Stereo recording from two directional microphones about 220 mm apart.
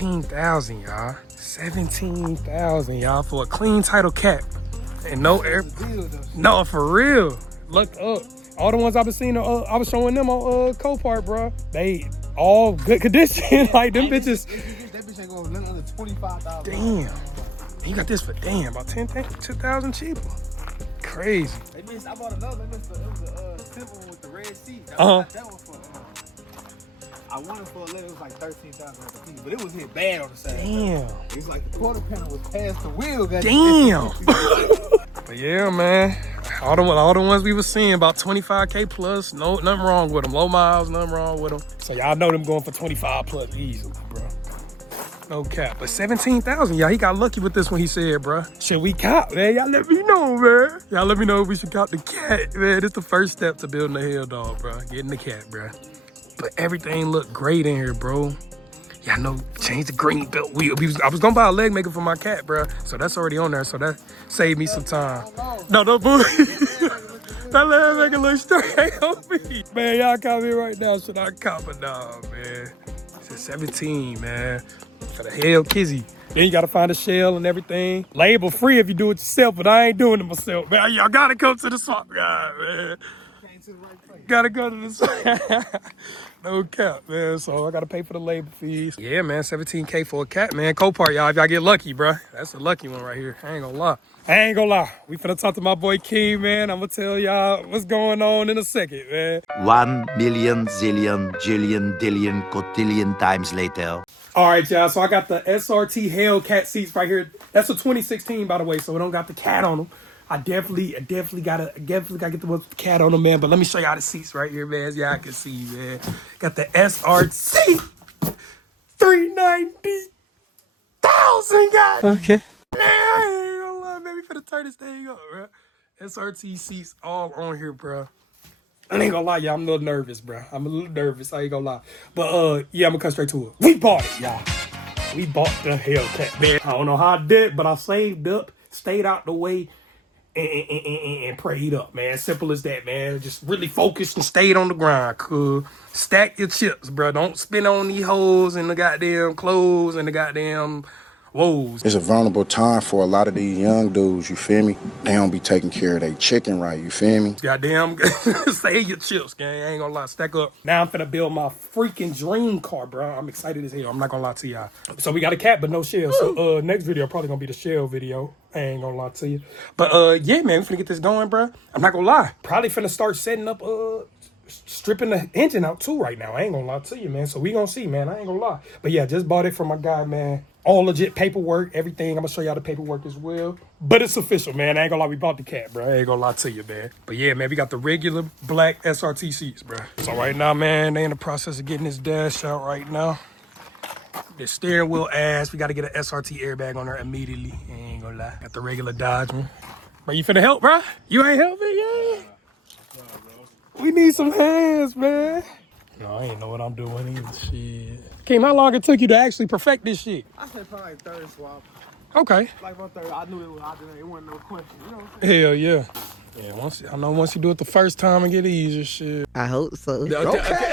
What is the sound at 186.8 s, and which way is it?
Speech, 10° right (ahead or behind).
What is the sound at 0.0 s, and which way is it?
Speech, centre (ahead or behind).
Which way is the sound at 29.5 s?
Centre (ahead or behind).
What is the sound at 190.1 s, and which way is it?
Speech, 5° left (ahead or behind).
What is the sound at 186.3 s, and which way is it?
Speech, 70° right (ahead or behind).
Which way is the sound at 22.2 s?
Centre (ahead or behind).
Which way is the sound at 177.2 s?
5° right (ahead or behind).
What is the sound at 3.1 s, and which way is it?
Speech, 20° right (ahead or behind).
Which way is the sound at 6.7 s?
Centre (ahead or behind).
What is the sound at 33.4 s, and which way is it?
Speech, 15° right (ahead or behind).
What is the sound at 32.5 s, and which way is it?
Speech, centre (ahead or behind).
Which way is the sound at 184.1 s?
5° right (ahead or behind).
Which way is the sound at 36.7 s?
10° right (ahead or behind).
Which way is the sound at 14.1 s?
Centre (ahead or behind).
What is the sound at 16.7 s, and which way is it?
Speech, 15° right (ahead or behind).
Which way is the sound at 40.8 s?
90° right.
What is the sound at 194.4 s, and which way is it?
Speech, 5° right (ahead or behind).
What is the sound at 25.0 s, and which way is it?
Speech, 25° right (ahead or behind).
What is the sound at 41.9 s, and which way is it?
Speech, 15° right (ahead or behind).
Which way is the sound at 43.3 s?
15° right (ahead or behind).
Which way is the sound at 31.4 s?
45° left (ahead or behind).